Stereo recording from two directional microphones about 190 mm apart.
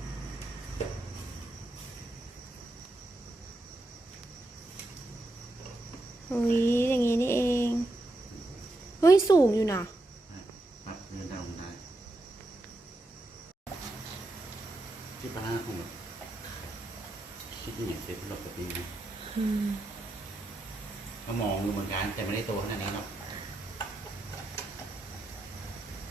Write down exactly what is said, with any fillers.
อุ้ยอย่างงี้นี่เองเฮ้ยสูงอยู่นะปัดเดินดาวได้ที่ป้าคงแบบคิดอย่างเสร็จหลบแบบนี้นะก็มองดูเหมือนกันแต่ไม่ได้โตขนาดนี้หรอก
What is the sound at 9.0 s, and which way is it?
Speech, 15° left (ahead or behind).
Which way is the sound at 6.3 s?
10° left (ahead or behind).